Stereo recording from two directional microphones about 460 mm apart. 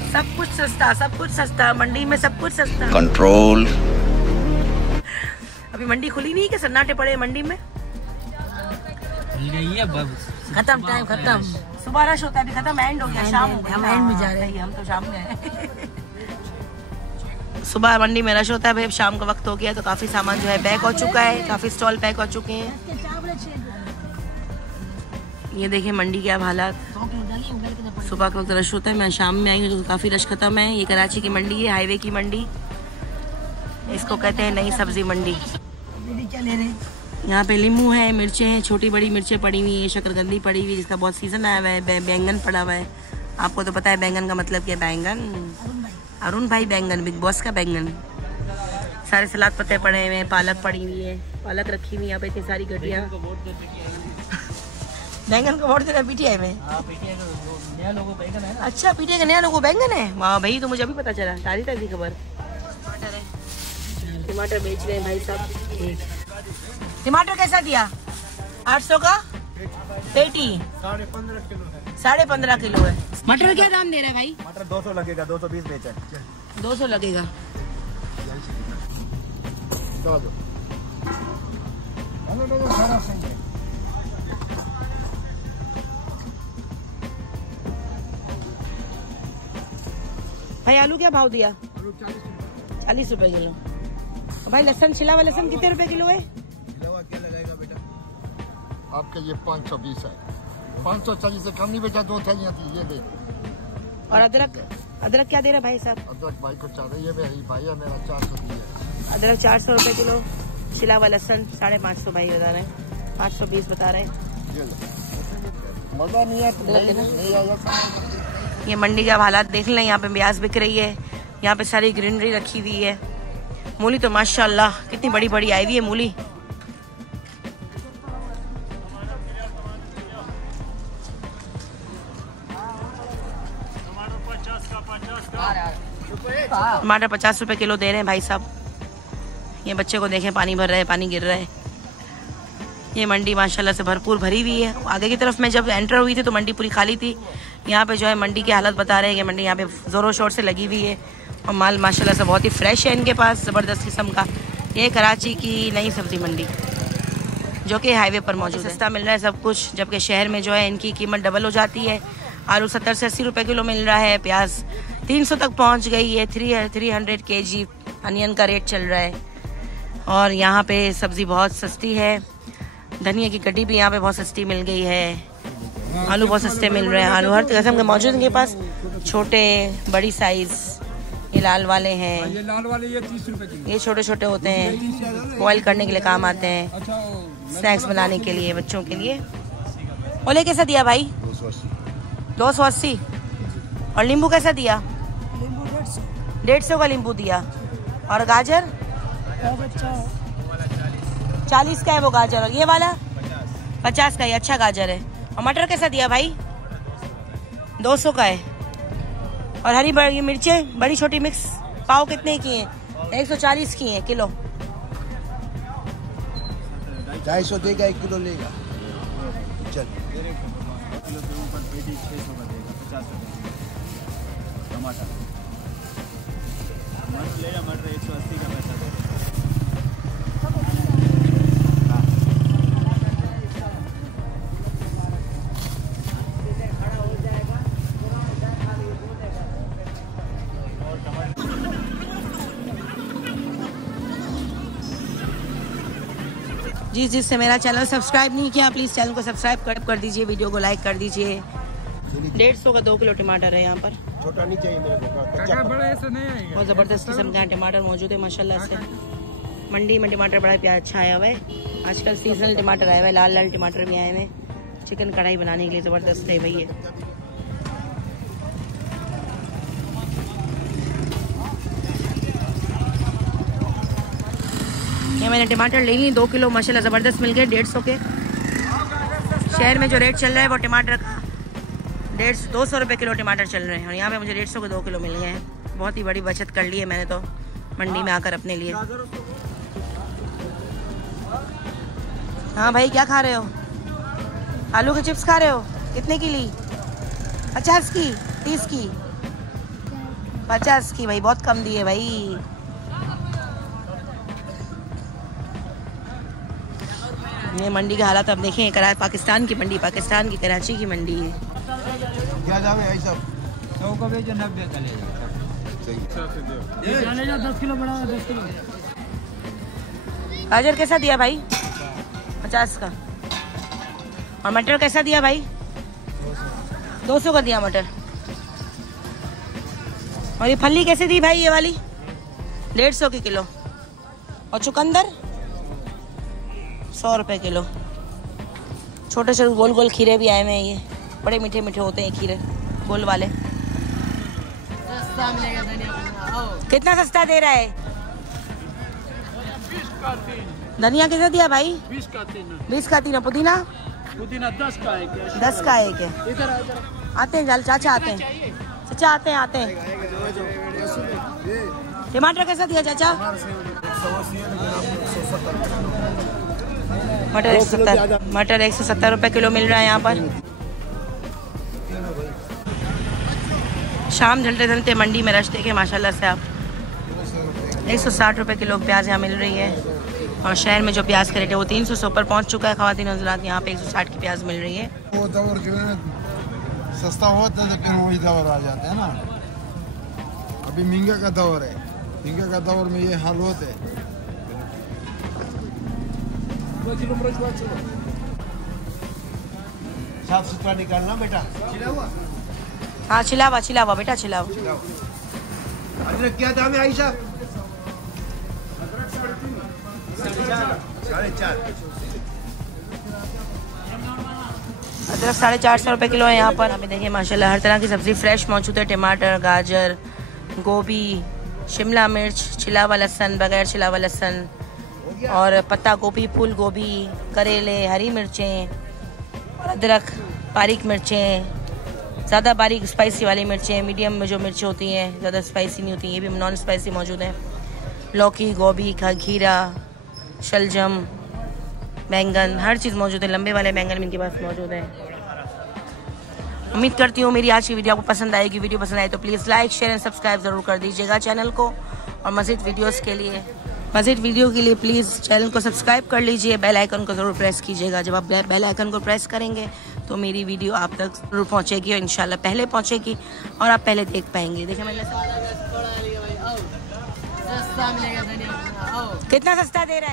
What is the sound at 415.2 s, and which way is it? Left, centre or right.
Speech, centre.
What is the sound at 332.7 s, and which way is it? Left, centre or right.
Speech, centre.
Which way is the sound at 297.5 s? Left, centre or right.
Centre.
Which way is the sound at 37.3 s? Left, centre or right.
Centre.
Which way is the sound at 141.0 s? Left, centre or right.
Centre.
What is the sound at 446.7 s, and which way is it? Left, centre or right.
Speech, centre.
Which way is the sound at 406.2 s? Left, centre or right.
Right.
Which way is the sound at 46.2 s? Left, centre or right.
Centre.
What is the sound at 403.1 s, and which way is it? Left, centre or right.
Speech, centre.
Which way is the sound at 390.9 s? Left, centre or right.
Right.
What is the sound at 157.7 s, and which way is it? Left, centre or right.
Speech, centre.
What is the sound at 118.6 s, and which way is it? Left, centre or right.
Speech, centre.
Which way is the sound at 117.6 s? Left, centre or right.
Centre.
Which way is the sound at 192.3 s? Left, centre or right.
Centre.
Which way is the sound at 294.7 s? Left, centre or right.
Centre.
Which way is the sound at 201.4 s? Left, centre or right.
Centre.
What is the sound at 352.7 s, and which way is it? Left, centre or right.
A man's voice, centre.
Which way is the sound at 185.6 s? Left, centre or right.
Centre.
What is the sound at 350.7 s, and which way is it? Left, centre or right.
A man's voice, centre.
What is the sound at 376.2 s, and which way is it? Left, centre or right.
Speech, centre.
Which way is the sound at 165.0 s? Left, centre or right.
Centre.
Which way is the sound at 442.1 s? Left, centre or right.
Centre.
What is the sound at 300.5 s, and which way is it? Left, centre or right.
Speech, centre.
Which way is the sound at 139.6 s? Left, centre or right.
Centre.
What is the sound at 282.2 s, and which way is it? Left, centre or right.
Speech, centre.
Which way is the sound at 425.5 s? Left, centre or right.
Centre.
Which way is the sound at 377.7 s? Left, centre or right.
Centre.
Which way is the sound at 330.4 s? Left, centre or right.
Centre.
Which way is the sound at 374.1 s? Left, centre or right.
Centre.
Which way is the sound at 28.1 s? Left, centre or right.
Centre.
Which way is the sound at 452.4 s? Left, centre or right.
Centre.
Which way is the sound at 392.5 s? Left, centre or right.
Right.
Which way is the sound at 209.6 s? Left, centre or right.
Centre.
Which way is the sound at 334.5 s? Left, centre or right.
Centre.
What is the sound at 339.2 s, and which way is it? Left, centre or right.
Speech, centre.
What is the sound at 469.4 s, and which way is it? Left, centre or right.
Speech, right.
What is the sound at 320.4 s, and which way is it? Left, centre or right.
Speech, centre.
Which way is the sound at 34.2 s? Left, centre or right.
Centre.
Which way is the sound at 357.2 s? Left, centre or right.
Centre.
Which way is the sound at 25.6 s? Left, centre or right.
Centre.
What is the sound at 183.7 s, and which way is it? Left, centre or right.
Speech, centre.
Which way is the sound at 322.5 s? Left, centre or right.
Centre.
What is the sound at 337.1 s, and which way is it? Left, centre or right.
Speech, centre.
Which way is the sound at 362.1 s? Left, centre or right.
Centre.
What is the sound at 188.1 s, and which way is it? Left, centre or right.
Speech, centre.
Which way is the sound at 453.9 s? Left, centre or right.
Centre.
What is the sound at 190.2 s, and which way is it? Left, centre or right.
Speech, centre.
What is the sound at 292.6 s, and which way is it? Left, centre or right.
Speech, centre.